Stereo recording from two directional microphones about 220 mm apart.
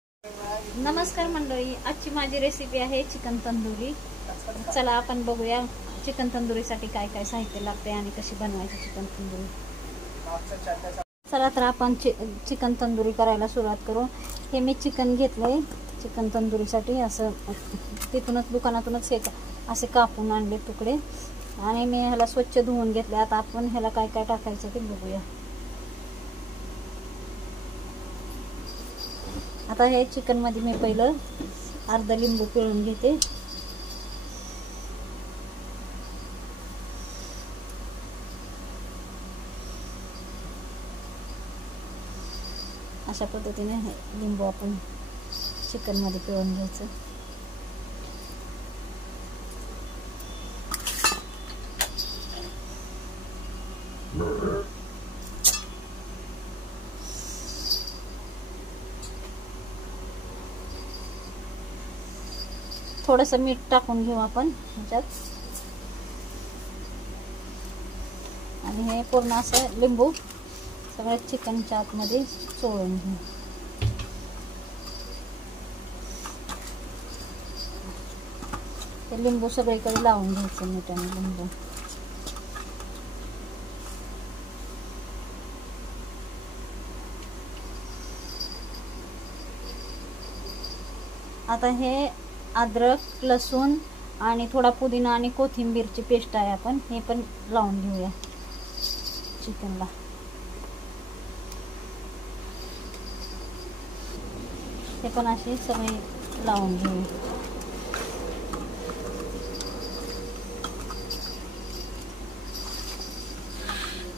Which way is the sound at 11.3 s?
10° right (ahead or behind).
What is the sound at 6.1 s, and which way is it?
A woman's voice, 10° left (ahead or behind).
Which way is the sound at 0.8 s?
10° left (ahead or behind).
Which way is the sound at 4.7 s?
10° left (ahead or behind).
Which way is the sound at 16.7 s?
10° right (ahead or behind).